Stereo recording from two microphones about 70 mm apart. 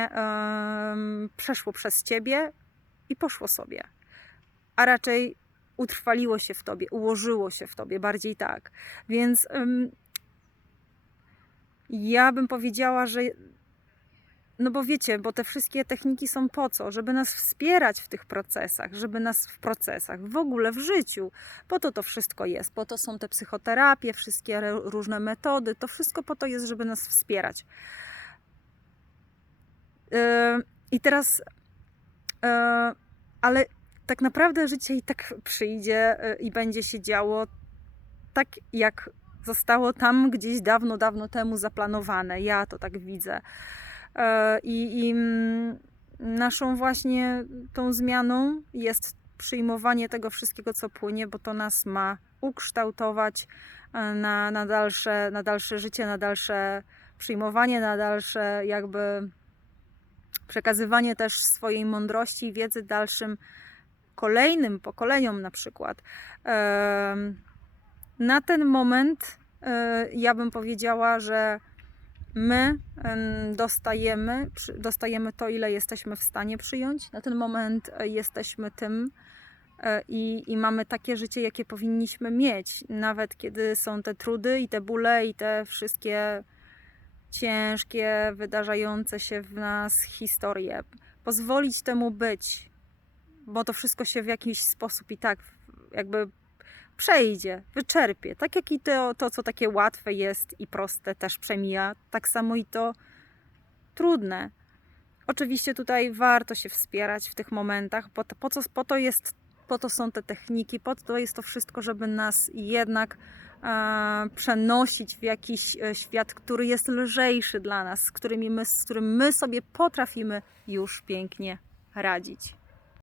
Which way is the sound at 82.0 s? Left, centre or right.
Right.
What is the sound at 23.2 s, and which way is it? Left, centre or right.
Speech, right.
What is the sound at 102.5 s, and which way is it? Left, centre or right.
Speech, right.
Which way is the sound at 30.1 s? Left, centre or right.
Right.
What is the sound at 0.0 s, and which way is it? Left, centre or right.
Speech, right.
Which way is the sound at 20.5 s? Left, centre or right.
Right.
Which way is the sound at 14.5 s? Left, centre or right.
Right.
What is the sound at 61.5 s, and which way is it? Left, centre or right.
A woman's voice, right.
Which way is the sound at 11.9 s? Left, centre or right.
Right.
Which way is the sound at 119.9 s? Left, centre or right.
Right.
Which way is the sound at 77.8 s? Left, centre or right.
Right.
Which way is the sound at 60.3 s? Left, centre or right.
Right.